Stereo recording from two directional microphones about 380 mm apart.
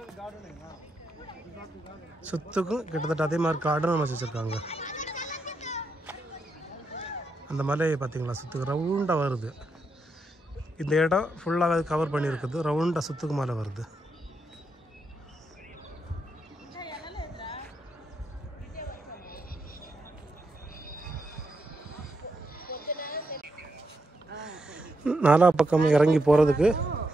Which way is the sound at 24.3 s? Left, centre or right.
Centre.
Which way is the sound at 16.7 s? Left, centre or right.
Centre.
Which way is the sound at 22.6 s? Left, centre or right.
Left.